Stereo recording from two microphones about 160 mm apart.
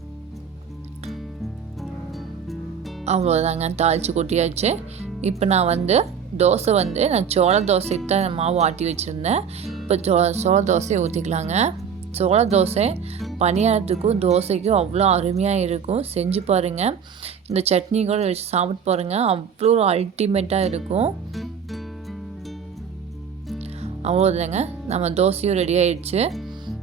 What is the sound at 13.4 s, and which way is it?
Speech, 45° right (ahead or behind).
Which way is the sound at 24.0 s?
40° right (ahead or behind).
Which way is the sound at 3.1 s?
40° right (ahead or behind).